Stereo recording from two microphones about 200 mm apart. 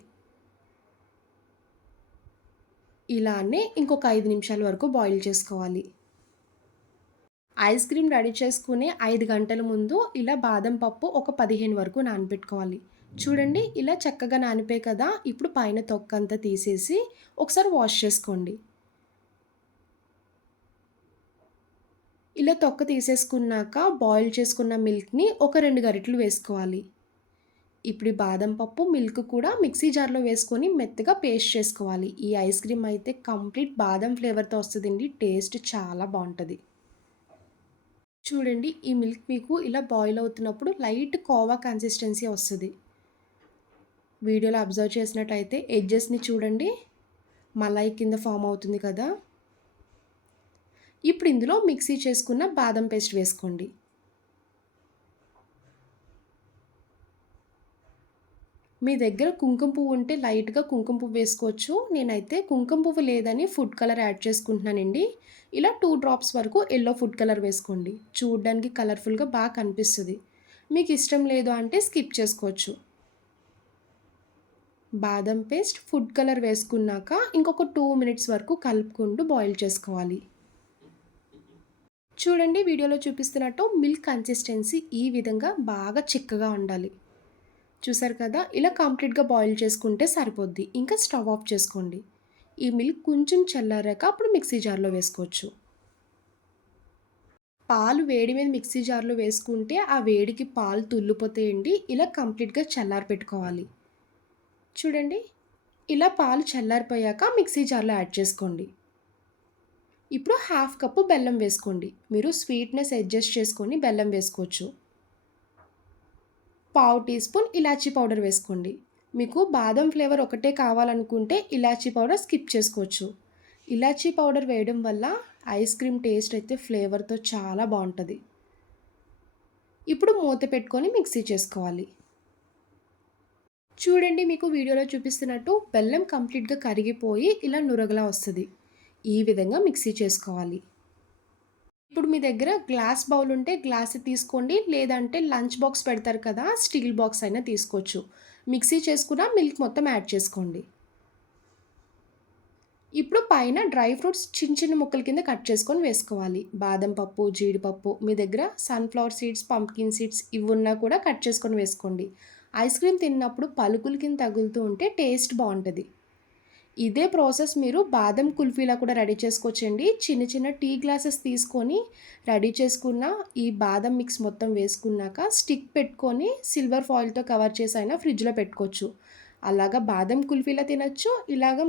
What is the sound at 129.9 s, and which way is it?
A woman's voice, 40° left (ahead or behind).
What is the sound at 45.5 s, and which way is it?
A woman's voice, 55° left (ahead or behind).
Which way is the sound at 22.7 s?
55° left (ahead or behind).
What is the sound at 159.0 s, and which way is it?
A woman's voice, 45° left (ahead or behind).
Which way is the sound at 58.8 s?
50° left (ahead or behind).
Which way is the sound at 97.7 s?
55° left (ahead or behind).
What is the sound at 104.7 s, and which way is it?
A woman's voice, 45° left (ahead or behind).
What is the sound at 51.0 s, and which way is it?
A woman's voice, 55° left (ahead or behind).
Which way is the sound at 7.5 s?
60° left (ahead or behind).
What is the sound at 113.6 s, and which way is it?
A woman's voice, 45° left (ahead or behind).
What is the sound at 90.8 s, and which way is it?
A woman's voice, 50° left (ahead or behind).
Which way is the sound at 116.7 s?
45° left (ahead or behind).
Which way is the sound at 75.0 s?
50° left (ahead or behind).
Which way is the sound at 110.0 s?
45° left (ahead or behind).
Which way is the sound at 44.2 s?
55° left (ahead or behind).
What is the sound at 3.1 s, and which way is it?
A woman's voice, 50° left (ahead or behind).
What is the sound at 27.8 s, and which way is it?
Speech, 50° left (ahead or behind).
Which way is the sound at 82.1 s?
55° left (ahead or behind).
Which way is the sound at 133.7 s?
50° left (ahead or behind).